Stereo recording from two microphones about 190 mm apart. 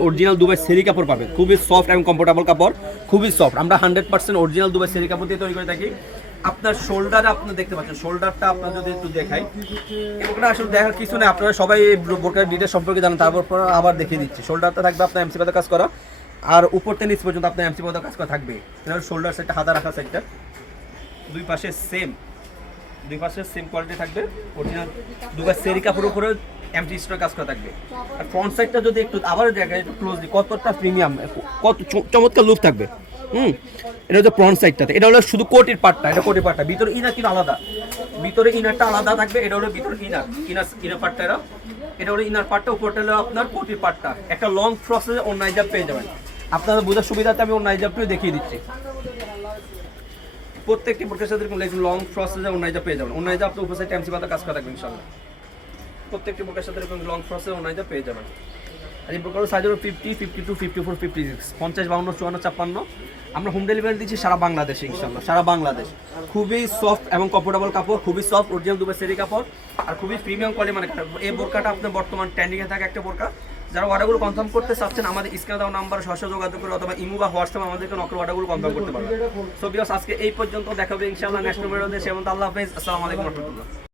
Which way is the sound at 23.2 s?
Centre (ahead or behind).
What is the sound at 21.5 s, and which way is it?
Speech, centre (ahead or behind).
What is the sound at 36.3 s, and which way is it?
Speech, 20° right (ahead or behind).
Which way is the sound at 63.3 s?
Centre (ahead or behind).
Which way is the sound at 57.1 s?
5° right (ahead or behind).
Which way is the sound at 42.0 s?
10° right (ahead or behind).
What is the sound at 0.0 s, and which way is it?
Speech, 35° right (ahead or behind).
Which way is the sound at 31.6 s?
40° right (ahead or behind).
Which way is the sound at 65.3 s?
15° right (ahead or behind).